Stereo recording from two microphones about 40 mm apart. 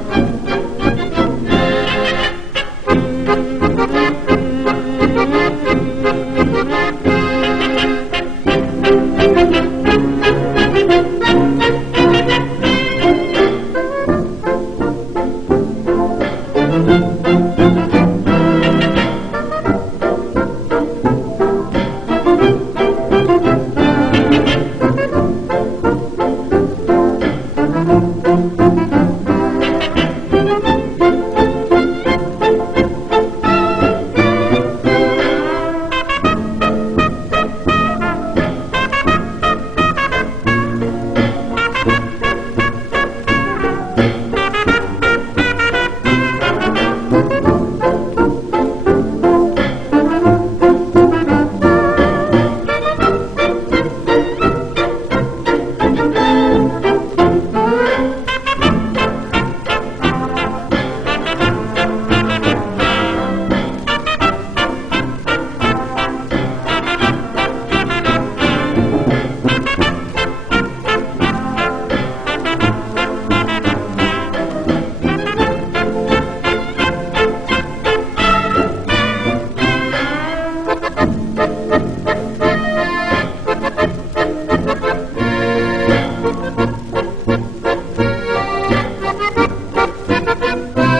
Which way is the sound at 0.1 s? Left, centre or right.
Centre.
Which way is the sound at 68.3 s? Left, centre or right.
Centre.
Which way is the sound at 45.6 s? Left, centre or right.
Centre.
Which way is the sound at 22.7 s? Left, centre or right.
Centre.